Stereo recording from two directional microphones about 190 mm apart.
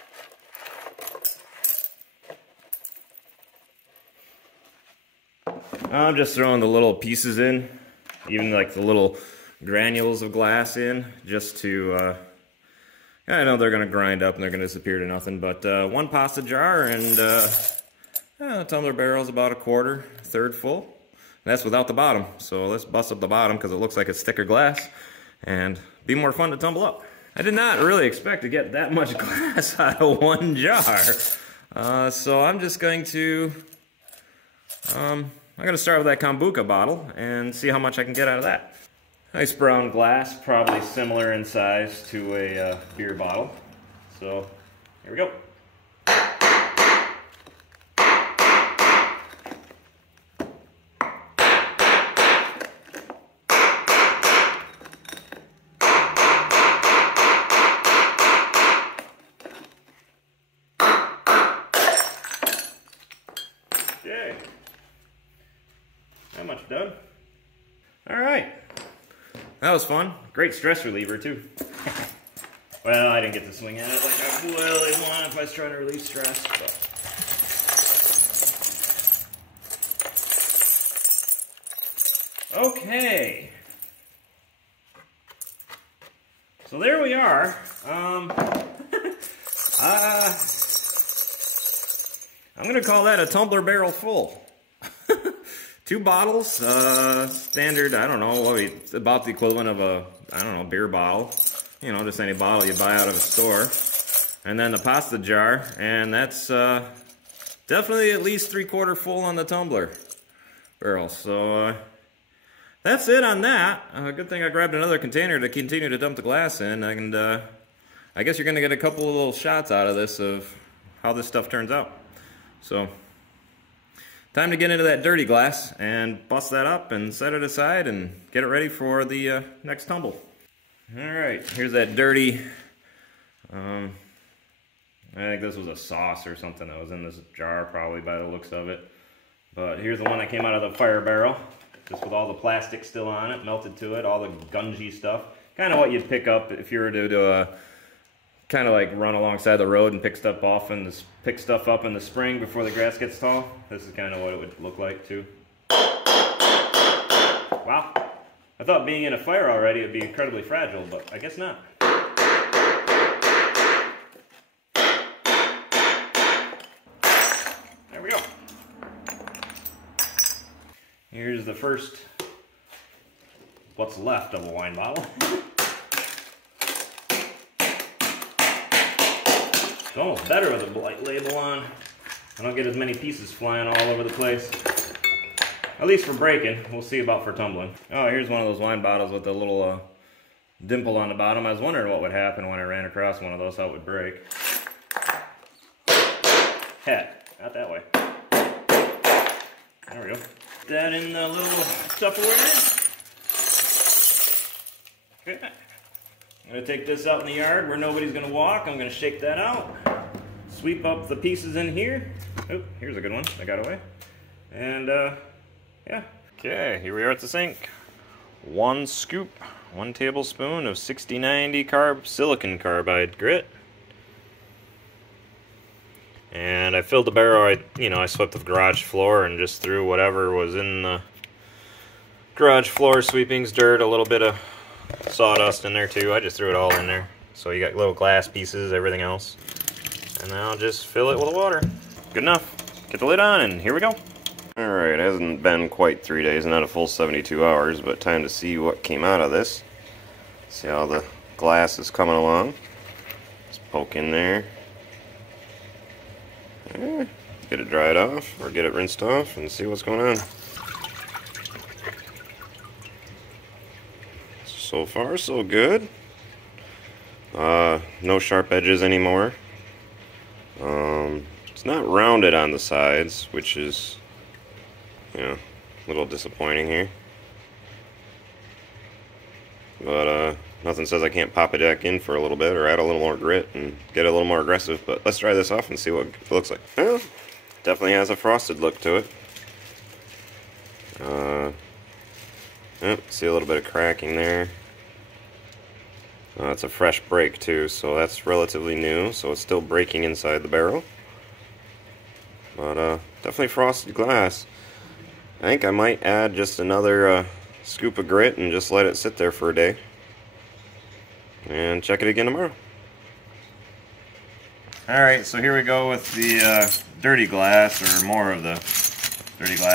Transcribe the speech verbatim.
I'm just throwing the little pieces in, even like the little granules of glass in, just to, uh, I know they're going to grind up and they're going to disappear to nothing, but uh, one pasta jar and uh, a tumbler barrel is about a quarter, third full. And that's without the bottom, so let's bust up the bottom because it looks like it's thicker glass and be more fun to tumble up. I did not really expect to get that much glass out of one jar, uh, so I'm just going to, um, I'm going to start with that kombucha bottle and see how much I can get out of that. Nice brown glass, probably similar in size to a uh, beer bottle. So, here we go. Okay. That much done. All right. That was fun. Great stress reliever, too. Well, I didn't get to swing at it like I really wanted if I was trying to relieve stress, but... Okay. So there we are. Um, uh, I'm going to call that a tumbler barrel full. Two bottles, uh, standard, I don't know, what, about the equivalent of a, I don't know, beer bottle. You know, just any bottle you buy out of a store. And then the pasta jar, and that's uh, definitely at least three-quarter full on the tumbler barrel. So, uh, that's it on that. Uh, good thing I grabbed another container to continue to dump the glass in, and uh, I guess you're going to get a couple of little shots out of this of how this stuff turns out. So... time to get into that dirty glass and bust that up and set it aside and get it ready for the uh, next tumble. Alright, here's that dirty, um, I think this was a sauce or something that was in this jar probably by the looks of it. But here's the one that came out of the fire barrel, just with all the plastic still on it, melted to it, all the gungy stuff. Kind of what you'd pick up if you were to do a... kind of like run alongside the road and pick stuff off and pick stuff up in the spring before the grass gets tall. This is kind of what it would look like too. Wow, I thought being in a fire already would be incredibly fragile, but I guess not. There we go. Here's the first what's left of a wine bottle. It's almost better with a blight label on. I don't get as many pieces flying all over the place. At least for breaking. We'll see about for tumbling. Oh, here's one of those wine bottles with a little uh, dimple on the bottom. I was wondering what would happen when I ran across one of those, how it would break. Heck, not that way. There we go. Put that in the little Tupperware. Okay. I'm going to take this out in the yard where nobody's going to walk. I'm going to shake that out. Sweep up the pieces in here. Oh, here's a good one. I got away. And, uh, yeah. Okay, here we are at the sink. One scoop, one tablespoon of sixty ninety carb silicon carbide grit. And I filled the barrel. I, you know, I swept the garage floor and just threw whatever was in the garage floor sweepings, dirt, a little bit of sawdust in there too. I just threw it all in there. So you got little glass pieces, everything else. And now I'll just fill it with water. Good enough. Get the lid on and here we go. Alright, it hasn't been quite three days, not a full seventy-two hours, but time to see what came out of this. See how the glass is coming along. Just poke in there. There. Get it dried off, or get it rinsed off, and see what's going on. So far, so good. Uh, no sharp edges anymore. Um, it's not rounded on the sides, which is, you know, a little disappointing here. But uh, nothing says I can't pop it back in for a little bit or add a little more grit and get a little more aggressive. But let's try this off and see what it looks like. Well, definitely has a frosted look to it. Uh, yep, see a little bit of cracking there. Uh, it's a fresh break too, so that's relatively new, so it's still breaking inside the barrel. But uh, definitely frosted glass. I think I might add just another uh, scoop of grit and just let it sit there for a day. And check it again tomorrow. Alright, so here we go with the uh, dirty glass, or more of the dirty glass.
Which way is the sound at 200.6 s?
45° left (ahead or behind).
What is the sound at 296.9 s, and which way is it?
Speech, 10° left (ahead or behind).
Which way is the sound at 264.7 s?
Centre (ahead or behind).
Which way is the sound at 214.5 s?
55° left (ahead or behind).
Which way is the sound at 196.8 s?
40° left (ahead or behind).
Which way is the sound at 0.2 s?
10° left (ahead or behind).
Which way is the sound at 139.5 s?
60° left (ahead or behind).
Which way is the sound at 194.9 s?
5° left (ahead or behind).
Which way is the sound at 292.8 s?
10° left (ahead or behind).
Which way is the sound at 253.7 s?
5° left (ahead or behind).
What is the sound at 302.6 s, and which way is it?
Speech, 5° left (ahead or behind).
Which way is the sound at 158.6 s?
45° left (ahead or behind).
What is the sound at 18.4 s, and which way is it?
Speech, 60° left (ahead or behind).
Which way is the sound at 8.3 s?
55° left (ahead or behind).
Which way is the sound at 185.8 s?
50° left (ahead or behind).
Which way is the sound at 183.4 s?
50° left (ahead or behind).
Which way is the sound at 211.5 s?
50° left (ahead or behind).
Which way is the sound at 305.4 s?
20° left (ahead or behind).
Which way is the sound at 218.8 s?
5° left (ahead or behind).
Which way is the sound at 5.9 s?
55° left (ahead or behind).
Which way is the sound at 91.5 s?
15° left (ahead or behind).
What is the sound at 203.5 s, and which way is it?
Glass, 10° left (ahead or behind).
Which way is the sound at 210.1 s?
50° left (ahead or behind).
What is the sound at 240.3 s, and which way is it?
Cutlery, centre (ahead or behind).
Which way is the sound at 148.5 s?
75° left (ahead or behind).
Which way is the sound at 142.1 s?
40° left (ahead or behind).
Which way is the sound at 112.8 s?
85° left.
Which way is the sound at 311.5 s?
10° left (ahead or behind).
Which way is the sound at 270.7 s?
Centre (ahead or behind).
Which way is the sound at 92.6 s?
65° left (ahead or behind).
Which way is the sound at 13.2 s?
90° left.